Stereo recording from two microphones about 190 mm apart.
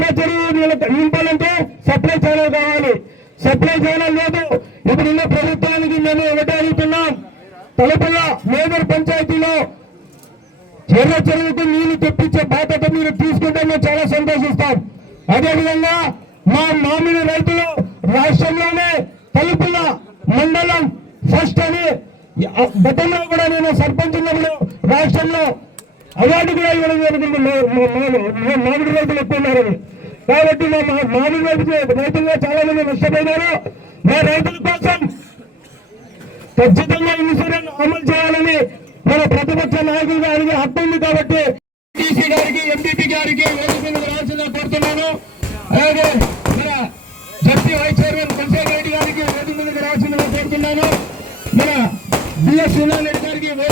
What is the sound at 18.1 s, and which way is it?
A man's voice, 15° right (ahead or behind).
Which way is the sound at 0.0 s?
15° right (ahead or behind).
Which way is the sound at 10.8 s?
20° right (ahead or behind).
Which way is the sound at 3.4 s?
15° right (ahead or behind).